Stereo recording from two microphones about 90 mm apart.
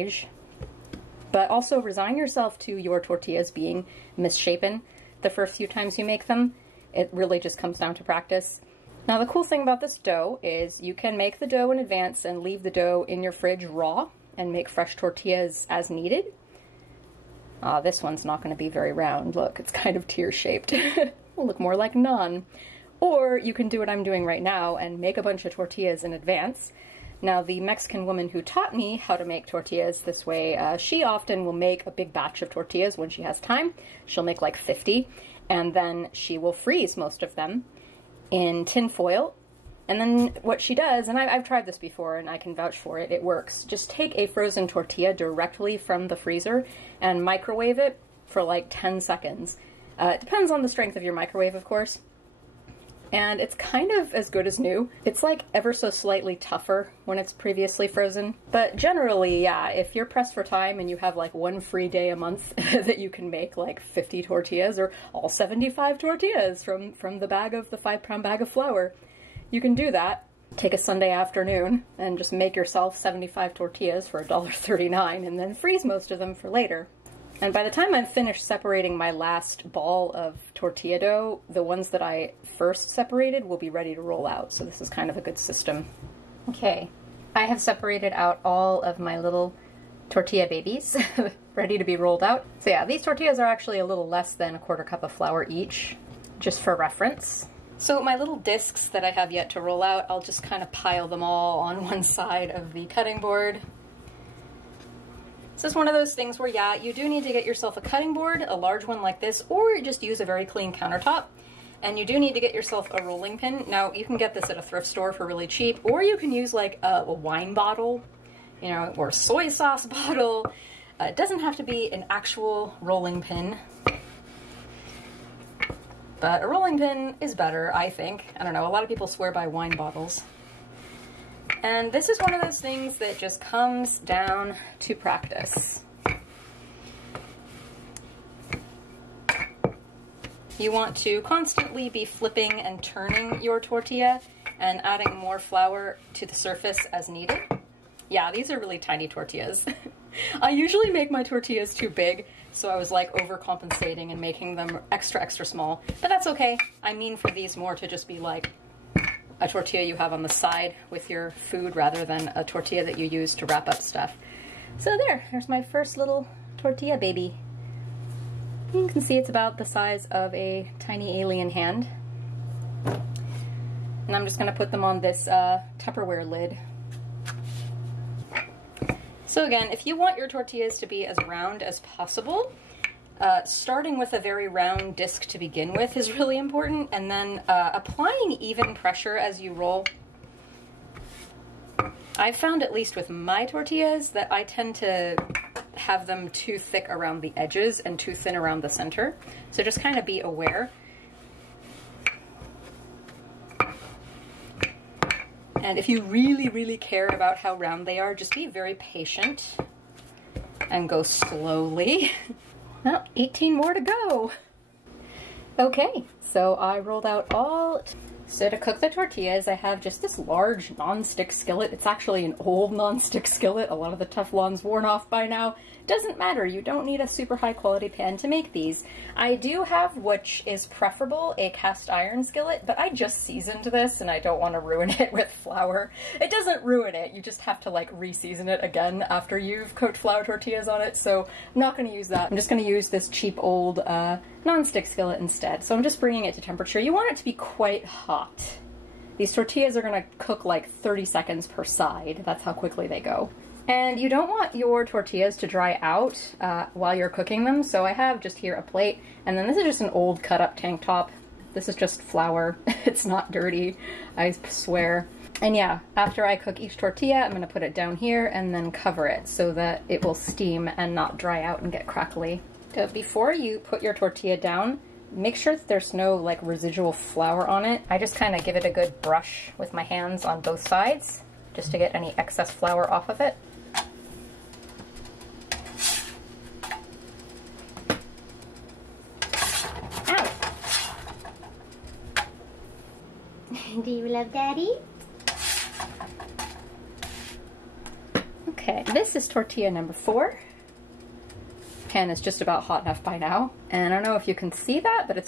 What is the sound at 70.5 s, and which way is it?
Speech, 20° right (ahead or behind).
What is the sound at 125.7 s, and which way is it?
Speech, 20° right (ahead or behind).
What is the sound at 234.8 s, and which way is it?
A woman's voice, 20° left (ahead or behind).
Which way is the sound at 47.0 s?
25° right (ahead or behind).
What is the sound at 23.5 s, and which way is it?
A woman's voice, 20° right (ahead or behind).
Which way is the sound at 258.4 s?
15° left (ahead or behind).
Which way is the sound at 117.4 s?
20° right (ahead or behind).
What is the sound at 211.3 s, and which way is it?
Speech, 20° right (ahead or behind).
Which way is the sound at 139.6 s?
15° right (ahead or behind).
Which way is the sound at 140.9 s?
20° right (ahead or behind).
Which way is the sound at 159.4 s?
20° right (ahead or behind).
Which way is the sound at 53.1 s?
20° right (ahead or behind).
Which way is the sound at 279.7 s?
20° right (ahead or behind).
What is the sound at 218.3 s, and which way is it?
A woman's voice, 20° left (ahead or behind).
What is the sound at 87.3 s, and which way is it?
A woman's voice, 20° right (ahead or behind).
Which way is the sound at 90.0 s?
20° right (ahead or behind).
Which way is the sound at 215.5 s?
20° right (ahead or behind).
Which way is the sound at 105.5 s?
20° right (ahead or behind).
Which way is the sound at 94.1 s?
20° right (ahead or behind).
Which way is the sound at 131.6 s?
20° right (ahead or behind).